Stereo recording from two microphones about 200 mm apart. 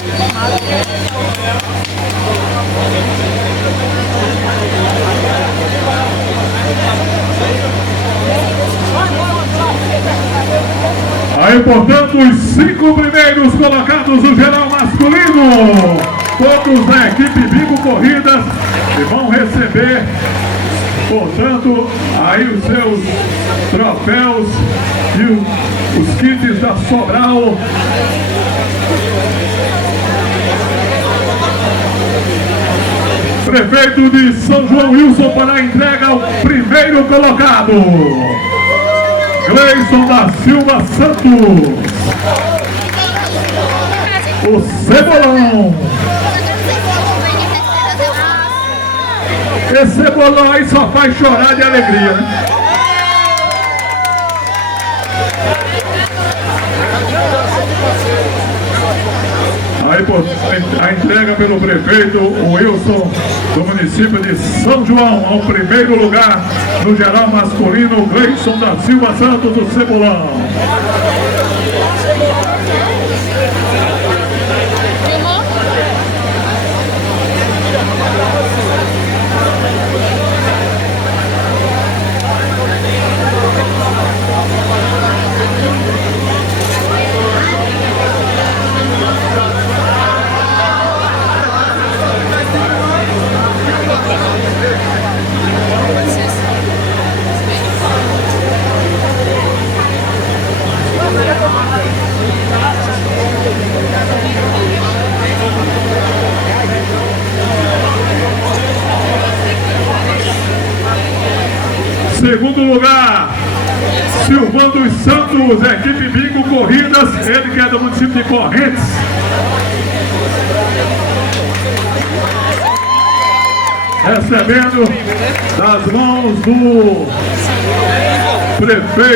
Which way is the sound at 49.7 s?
50° left (ahead or behind).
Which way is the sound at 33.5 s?
50° left (ahead or behind).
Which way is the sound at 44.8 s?
50° left (ahead or behind).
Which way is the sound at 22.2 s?
50° left (ahead or behind).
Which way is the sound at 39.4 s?
55° left (ahead or behind).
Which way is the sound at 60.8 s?
50° left (ahead or behind).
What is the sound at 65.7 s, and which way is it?
A man's voice, 50° left (ahead or behind).